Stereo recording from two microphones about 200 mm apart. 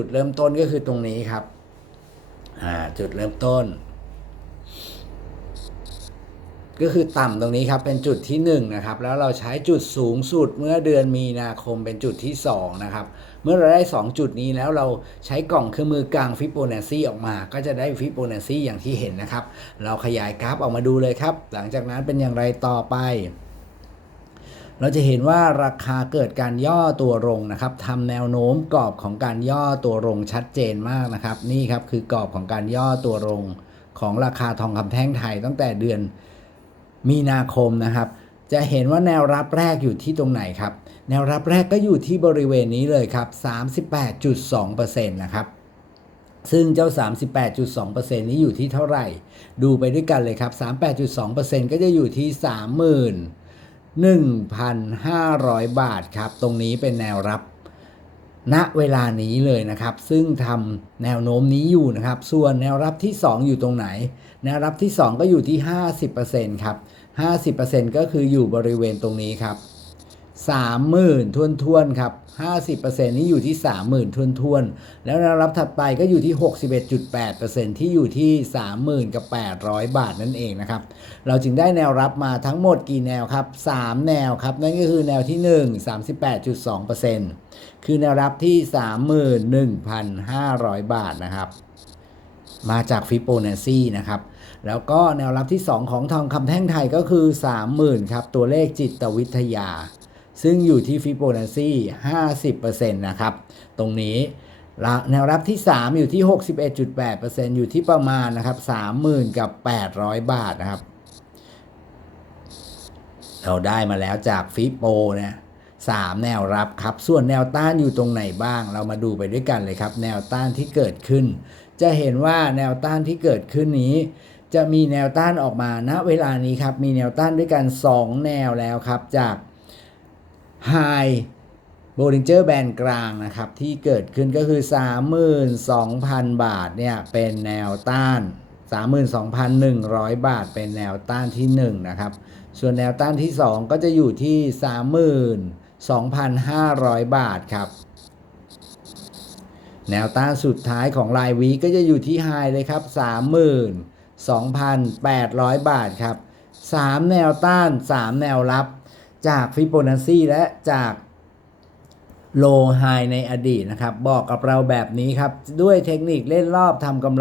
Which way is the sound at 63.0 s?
30° right (ahead or behind).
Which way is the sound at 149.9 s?
Centre (ahead or behind).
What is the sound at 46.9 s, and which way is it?
Speech, centre (ahead or behind).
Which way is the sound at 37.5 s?
Centre (ahead or behind).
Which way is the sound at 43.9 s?
25° right (ahead or behind).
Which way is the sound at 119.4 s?
Centre (ahead or behind).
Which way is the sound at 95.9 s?
25° right (ahead or behind).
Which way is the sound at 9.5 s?
30° right (ahead or behind).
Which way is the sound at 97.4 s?
Centre (ahead or behind).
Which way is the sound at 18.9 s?
25° right (ahead or behind).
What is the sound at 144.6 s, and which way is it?
Speech, centre (ahead or behind).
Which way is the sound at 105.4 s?
25° right (ahead or behind).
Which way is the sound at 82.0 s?
25° right (ahead or behind).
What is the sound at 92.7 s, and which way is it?
Speech, centre (ahead or behind).